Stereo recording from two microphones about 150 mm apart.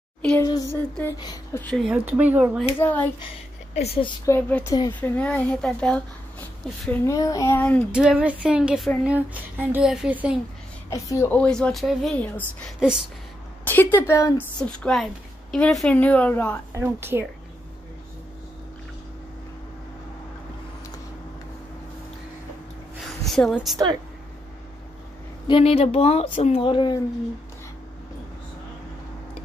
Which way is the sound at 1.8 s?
10° right (ahead or behind).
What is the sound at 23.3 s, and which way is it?
A woman's voice, centre (ahead or behind).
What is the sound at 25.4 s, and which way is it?
Speech, 40° left (ahead or behind).